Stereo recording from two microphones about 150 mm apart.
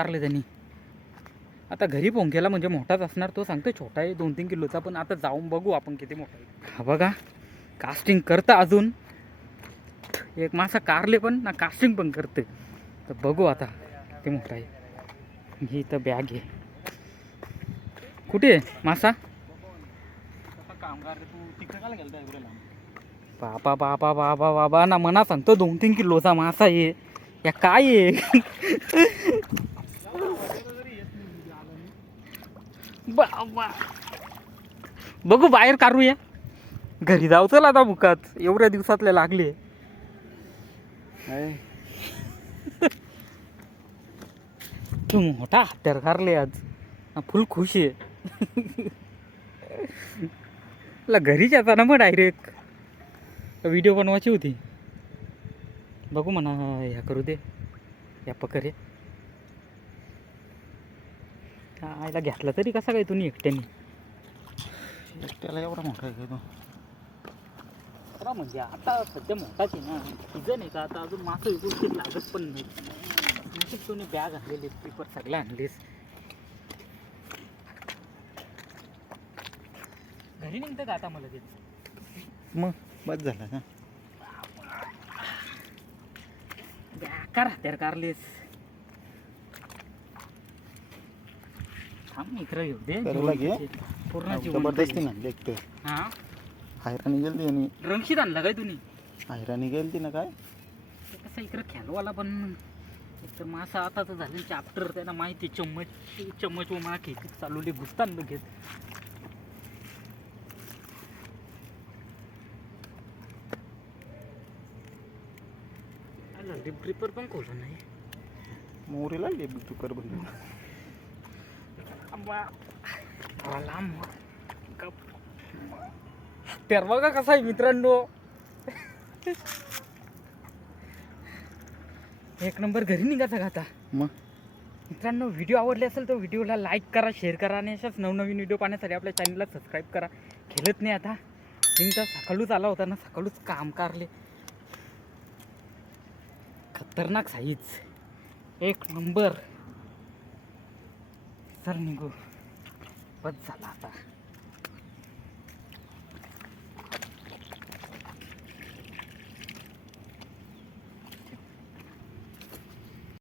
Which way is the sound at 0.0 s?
Centre (ahead or behind).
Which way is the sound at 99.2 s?
Centre (ahead or behind).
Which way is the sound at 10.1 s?
20° right (ahead or behind).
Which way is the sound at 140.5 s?
Centre (ahead or behind).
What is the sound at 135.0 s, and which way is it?
Speech, 5° right (ahead or behind).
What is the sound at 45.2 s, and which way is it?
Speech, 40° right (ahead or behind).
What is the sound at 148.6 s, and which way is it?
Speech, 35° right (ahead or behind).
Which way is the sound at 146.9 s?
35° right (ahead or behind).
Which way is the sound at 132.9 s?
35° right (ahead or behind).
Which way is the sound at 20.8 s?
20° left (ahead or behind).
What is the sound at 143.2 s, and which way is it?
Speech, 25° right (ahead or behind).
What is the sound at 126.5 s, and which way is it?
Speech, centre (ahead or behind).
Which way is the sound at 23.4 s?
15° right (ahead or behind).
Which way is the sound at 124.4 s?
15° right (ahead or behind).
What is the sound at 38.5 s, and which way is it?
Speech, 15° right (ahead or behind).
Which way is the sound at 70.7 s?
10° right (ahead or behind).